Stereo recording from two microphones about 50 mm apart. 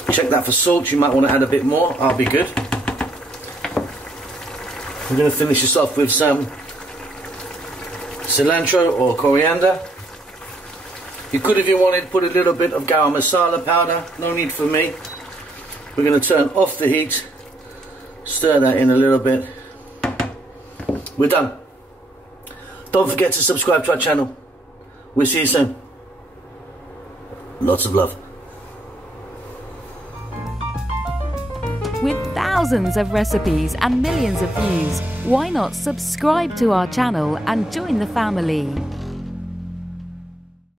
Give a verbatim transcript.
Check that for salt, you might want to add a bit more, I'll be good. I'm going to finish this off with some cilantro or coriander. You could, if you wanted, put a little bit of garam masala powder, no need for me. We're going to turn off the heat, stir that in a little bit. We're done. Don't forget to subscribe to our channel. We'll see you soon. Lots of love. With thousands of recipes and millions of views, why not subscribe to our channel and join the family?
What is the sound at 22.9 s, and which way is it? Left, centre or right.
Speech, left.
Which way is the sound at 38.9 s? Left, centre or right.
Centre.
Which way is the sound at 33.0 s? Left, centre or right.
Centre.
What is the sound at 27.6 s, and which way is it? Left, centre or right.
Speech, left.